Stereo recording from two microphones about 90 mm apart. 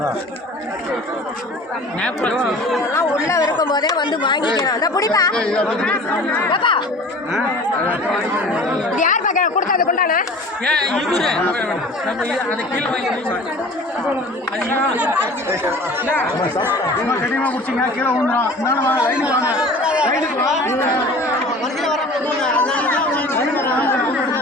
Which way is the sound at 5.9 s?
20° left (ahead or behind).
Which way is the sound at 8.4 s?
10° right (ahead or behind).